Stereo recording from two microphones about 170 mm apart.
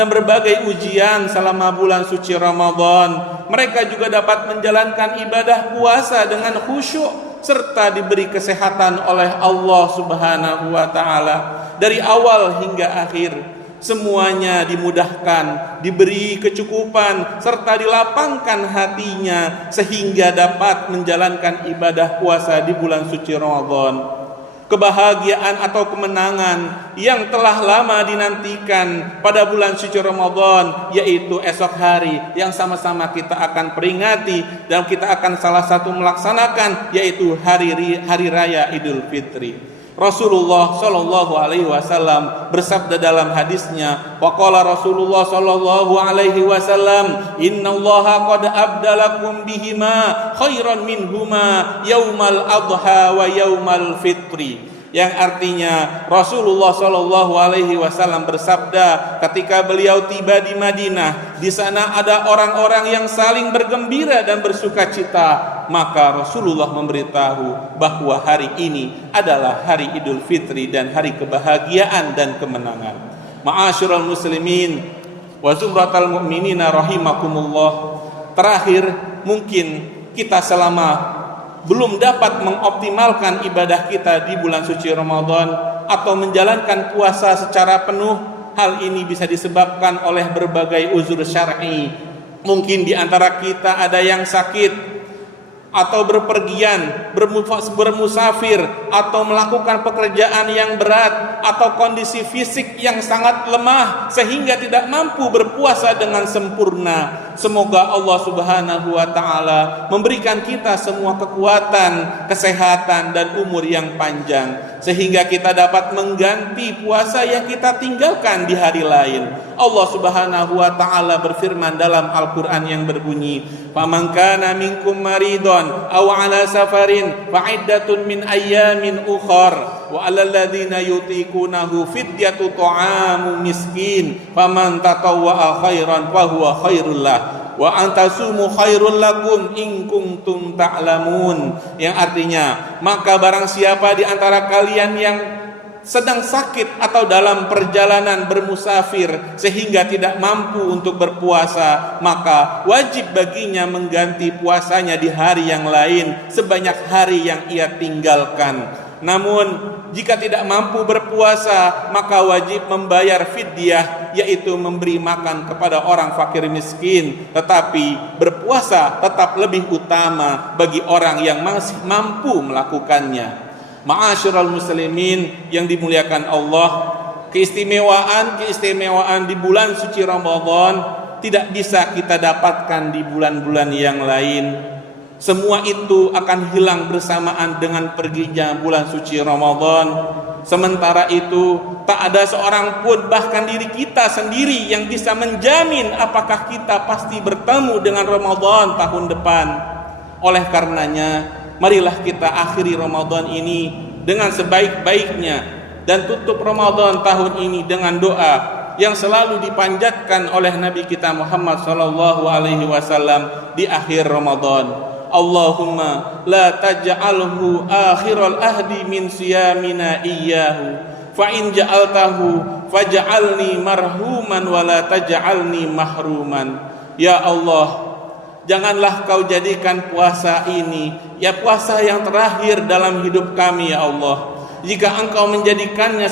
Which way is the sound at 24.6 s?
45° right (ahead or behind).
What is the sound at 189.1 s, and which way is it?
A man's voice, 40° right (ahead or behind).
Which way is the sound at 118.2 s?
45° right (ahead or behind).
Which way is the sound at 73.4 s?
45° right (ahead or behind).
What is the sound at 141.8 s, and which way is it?
A man's voice, 45° right (ahead or behind).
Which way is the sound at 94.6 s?
40° right (ahead or behind).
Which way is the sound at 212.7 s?
45° right (ahead or behind).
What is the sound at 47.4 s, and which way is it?
A man's voice, 40° right (ahead or behind).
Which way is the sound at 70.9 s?
45° right (ahead or behind).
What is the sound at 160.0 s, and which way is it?
A man's voice, 45° right (ahead or behind).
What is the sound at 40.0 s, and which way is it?
A man's voice, 40° right (ahead or behind).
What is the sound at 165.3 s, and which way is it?
A man's voice, 45° right (ahead or behind).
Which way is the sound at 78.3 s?
45° right (ahead or behind).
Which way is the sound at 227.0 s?
40° right (ahead or behind).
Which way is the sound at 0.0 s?
45° right (ahead or behind).